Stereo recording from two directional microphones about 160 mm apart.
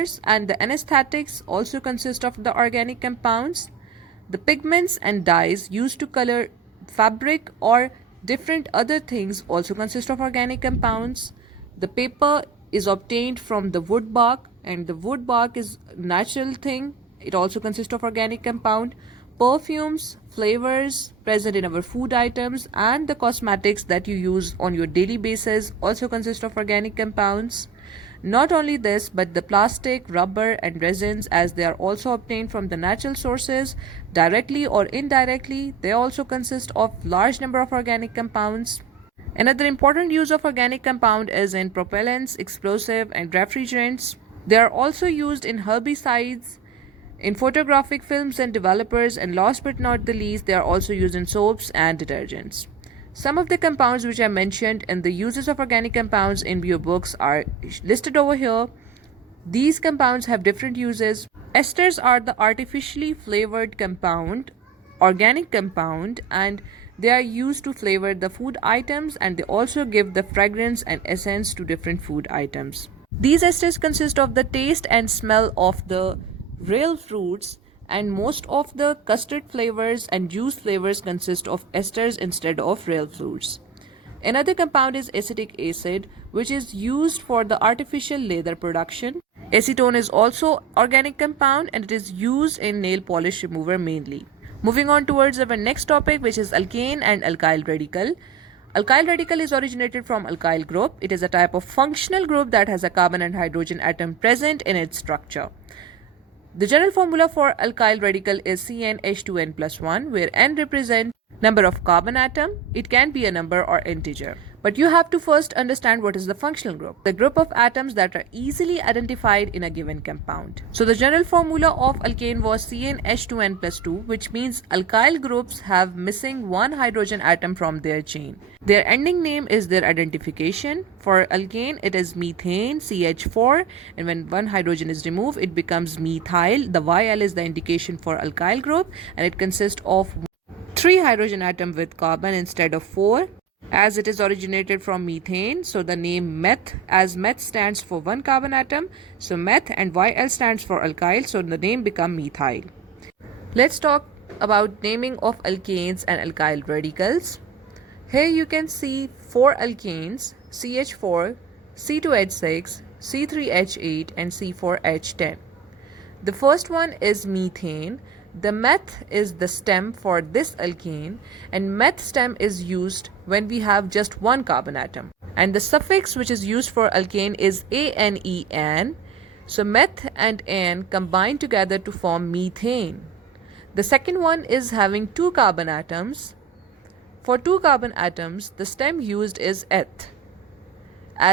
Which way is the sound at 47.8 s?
30° right (ahead or behind).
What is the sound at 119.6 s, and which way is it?
Speech, 30° right (ahead or behind).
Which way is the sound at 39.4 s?
40° right (ahead or behind).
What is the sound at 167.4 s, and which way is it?
A woman's voice, 25° right (ahead or behind).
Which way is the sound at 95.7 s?
40° right (ahead or behind).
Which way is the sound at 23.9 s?
30° right (ahead or behind).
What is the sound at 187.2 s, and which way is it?
Speech, 30° right (ahead or behind).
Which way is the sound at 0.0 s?
30° right (ahead or behind).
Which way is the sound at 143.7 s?
40° right (ahead or behind).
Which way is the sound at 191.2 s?
35° right (ahead or behind).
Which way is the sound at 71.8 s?
30° right (ahead or behind).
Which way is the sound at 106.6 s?
30° right (ahead or behind).